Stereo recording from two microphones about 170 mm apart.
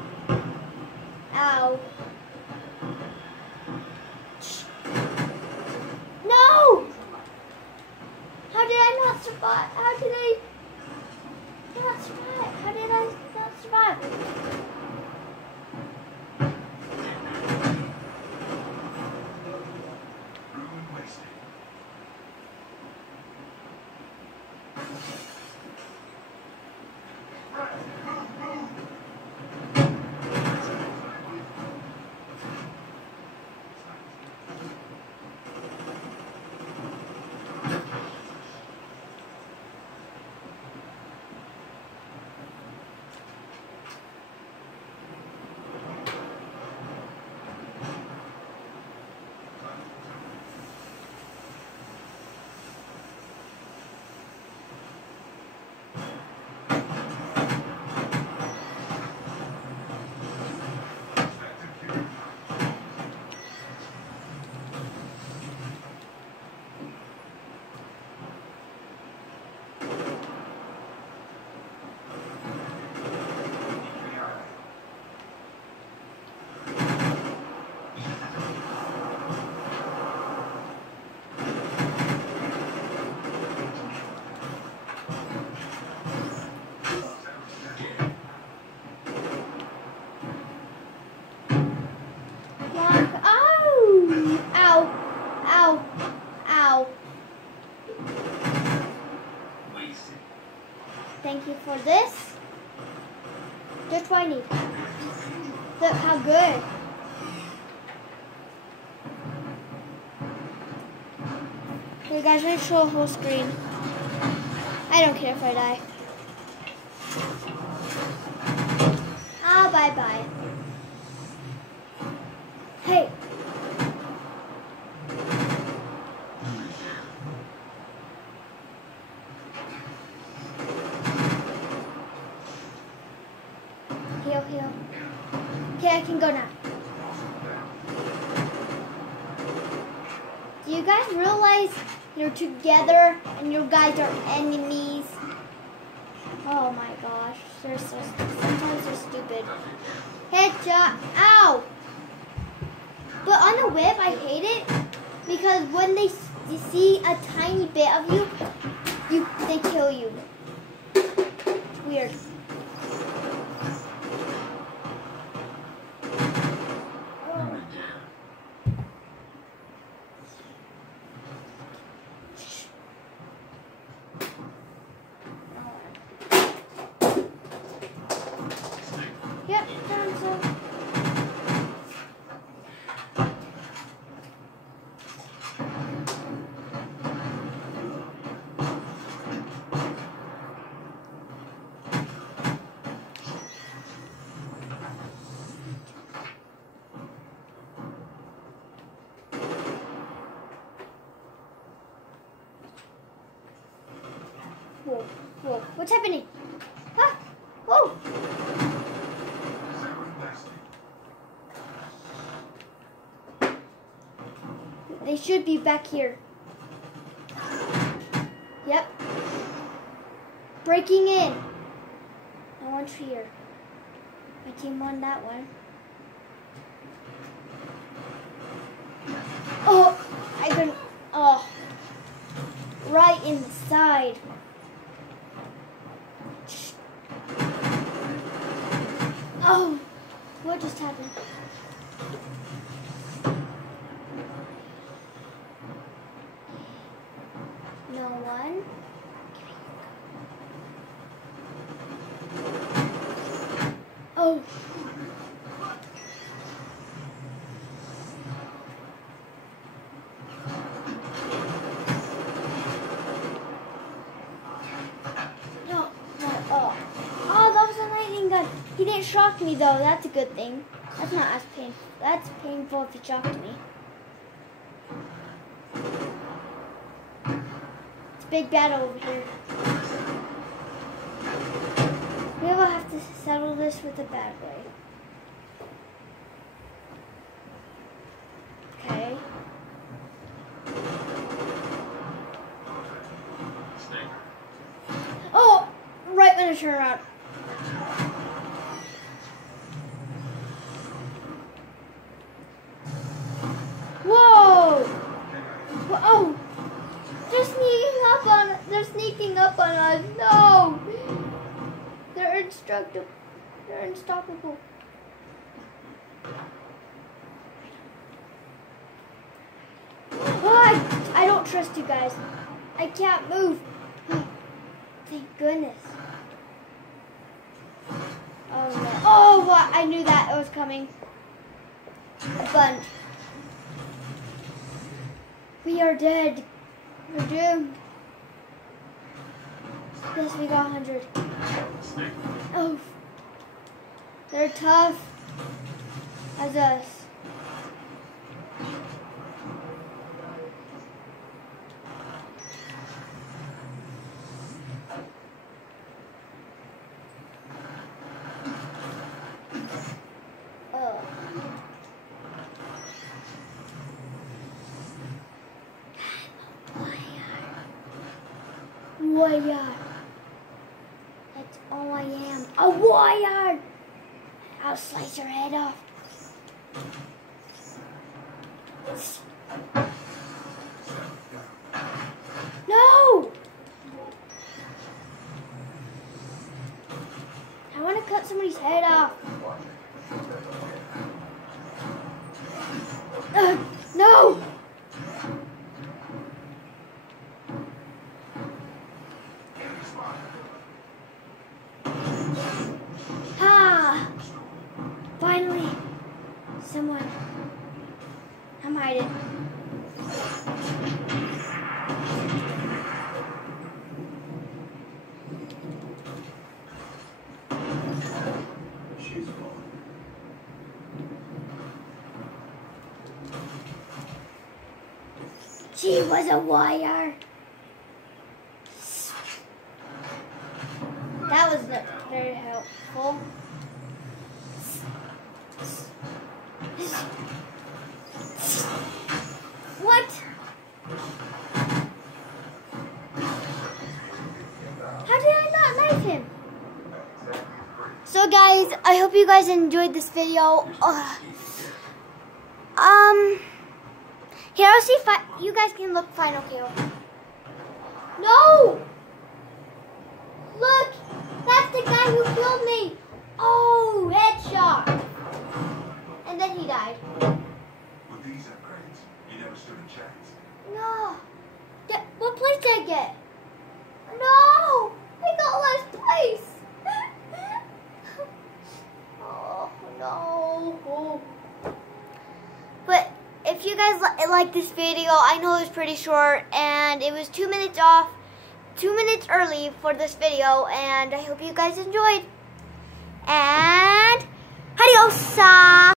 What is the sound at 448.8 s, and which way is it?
Speech, centre (ahead or behind).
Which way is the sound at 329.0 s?
45° left (ahead or behind).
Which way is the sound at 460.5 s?
25° left (ahead or behind).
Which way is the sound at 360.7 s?
45° left (ahead or behind).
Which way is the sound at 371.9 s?
45° left (ahead or behind).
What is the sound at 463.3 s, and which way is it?
A child's voice, 30° left (ahead or behind).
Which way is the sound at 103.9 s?
40° left (ahead or behind).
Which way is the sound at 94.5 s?
40° left (ahead or behind).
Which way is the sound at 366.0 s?
45° left (ahead or behind).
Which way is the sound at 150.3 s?
45° left (ahead or behind).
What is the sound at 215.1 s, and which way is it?
A woman's voice, 45° left (ahead or behind).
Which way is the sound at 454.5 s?
10° right (ahead or behind).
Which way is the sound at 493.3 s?
10° right (ahead or behind).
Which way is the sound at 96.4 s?
40° left (ahead or behind).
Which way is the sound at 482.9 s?
10° right (ahead or behind).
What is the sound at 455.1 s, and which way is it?
A child's voice, 10° left (ahead or behind).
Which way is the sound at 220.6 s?
45° left (ahead or behind).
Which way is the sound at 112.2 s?
45° left (ahead or behind).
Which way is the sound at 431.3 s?
45° left (ahead or behind).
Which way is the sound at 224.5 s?
45° left (ahead or behind).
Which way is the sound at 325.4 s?
45° left (ahead or behind).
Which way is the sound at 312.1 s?
45° left (ahead or behind).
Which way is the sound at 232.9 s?
45° left (ahead or behind).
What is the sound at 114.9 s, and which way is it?
Speech, 50° left (ahead or behind).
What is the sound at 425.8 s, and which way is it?
A child's voice, 40° left (ahead or behind).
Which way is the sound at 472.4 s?
30° left (ahead or behind).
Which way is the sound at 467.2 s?
40° right (ahead or behind).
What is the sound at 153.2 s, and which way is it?
A child's voice, 45° left (ahead or behind).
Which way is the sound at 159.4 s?
45° left (ahead or behind).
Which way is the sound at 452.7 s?
10° right (ahead or behind).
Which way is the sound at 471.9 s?
25° left (ahead or behind).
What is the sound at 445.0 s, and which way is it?
Children playing, 45° left (ahead or behind).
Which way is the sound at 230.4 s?
35° left (ahead or behind).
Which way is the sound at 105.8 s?
40° left (ahead or behind).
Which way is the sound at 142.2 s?
45° left (ahead or behind).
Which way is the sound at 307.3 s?
40° left (ahead or behind).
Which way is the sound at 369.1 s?
45° left (ahead or behind).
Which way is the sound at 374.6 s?
45° left (ahead or behind).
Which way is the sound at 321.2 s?
45° left (ahead or behind).